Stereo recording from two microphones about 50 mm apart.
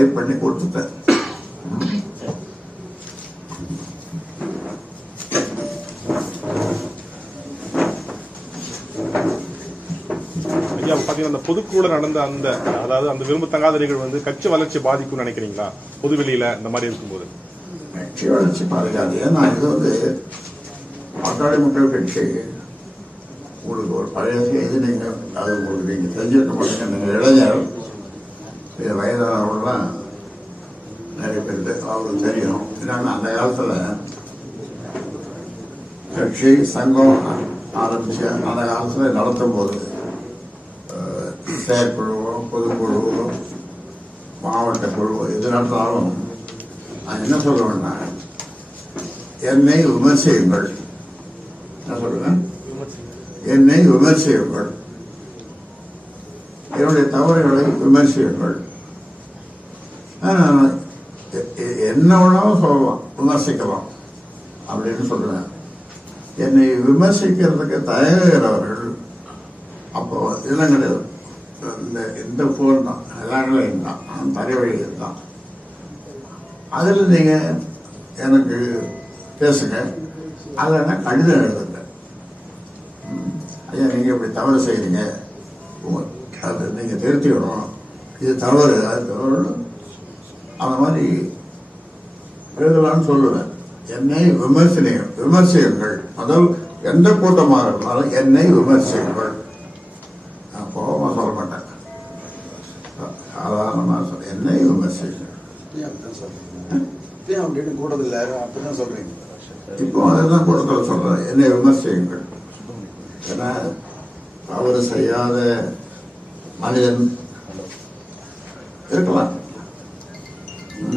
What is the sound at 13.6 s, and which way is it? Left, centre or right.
A man's voice, centre.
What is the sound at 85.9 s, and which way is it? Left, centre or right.
Music, centre.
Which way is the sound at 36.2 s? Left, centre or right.
Centre.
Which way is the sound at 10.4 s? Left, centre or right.
Centre.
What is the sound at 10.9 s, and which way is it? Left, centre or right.
Bird, centre.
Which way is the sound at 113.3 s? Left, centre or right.
Centre.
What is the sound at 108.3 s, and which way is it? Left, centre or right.
Speech, right.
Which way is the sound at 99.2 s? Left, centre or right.
Centre.